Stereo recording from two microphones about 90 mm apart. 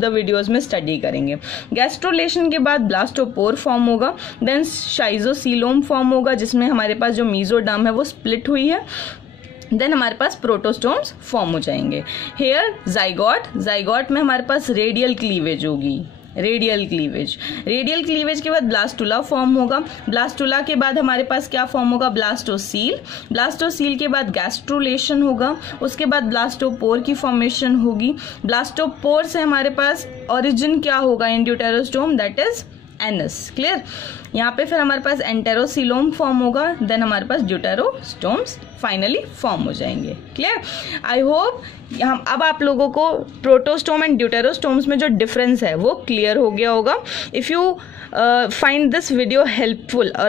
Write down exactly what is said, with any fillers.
The videos में study करेंगे। Gastrulation के बाद ब्लास्टोपोर फॉर्म होगा, देन शाइजोसीलोम फॉर्म होगा जिसमें हमारे पास जो मेसोडर्म है वो स्प्लिट हुई है, देन हमारे पास प्रोटोस्टोम्स फॉर्म हो जाएंगे। हेयर जाइगोट, जाइगोट में हमारे पास रेडियल क्लीवेज होगी, रेडियल क्लीवेज, रेडियल क्लीवेज के बाद ब्लास्टुला फॉर्म होगा, ब्लास्टुला के बाद हमारे पास क्या फॉर्म होगा, ब्लास्टोसील, ब्लास्टोसील के बाद गैस्ट्रुलेशन होगा, उसके बाद ब्लास्टोपोर की फॉर्मेशन होगी, ब्लास्टोपोर से हमारे पास ओरिजिन क्या होगा इन deuterostome, that is anus, clear. यहाँ पे फिर हमारे पास एंटेरोसिलोम फॉर्म होगा, देन हमारे पास ड्यूटेरोस्टोम्स फाइनली फॉर्म हो जाएंगे, क्लियर। आई होप हम अब आप लोगों को प्रोटोस्टोम एंड ड्यूटेरोस्टोम्स में जो डिफरेंस है वो क्लियर हो गया होगा। If you find this video helpful और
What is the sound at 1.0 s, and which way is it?
Speech, 25° left (ahead or behind).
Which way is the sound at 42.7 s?
10° left (ahead or behind).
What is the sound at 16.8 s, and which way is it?
Speech, 35° left (ahead or behind).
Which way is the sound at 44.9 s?
25° left (ahead or behind).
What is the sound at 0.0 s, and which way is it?
Speech, 55° left (ahead or behind).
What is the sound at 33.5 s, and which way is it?
A woman's voice, 40° left (ahead or behind).